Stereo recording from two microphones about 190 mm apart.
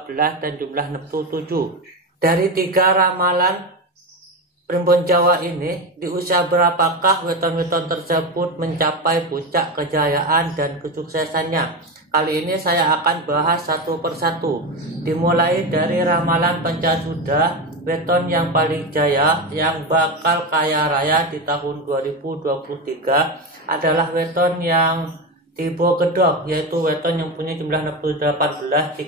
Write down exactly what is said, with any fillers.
dan jumlah enam puluh tujuh. Dari tiga ramalan Primbon Jawa ini, di usia berapakah weton-weton tersebut mencapai puncak kejayaan dan kesuksesannya? Kali ini saya akan bahas satu persatu. Dimulai dari ramalan Pencasuda, weton yang paling jaya yang bakal kaya raya di tahun dua ribu dua puluh tiga adalah weton yang tipe kedok, yaitu weton yang punya jumlah enam puluh delapan belas.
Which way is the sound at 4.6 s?
50° right (ahead or behind).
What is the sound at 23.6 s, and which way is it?
Speech, 50° right (ahead or behind).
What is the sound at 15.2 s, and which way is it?
Speech, 50° right (ahead or behind).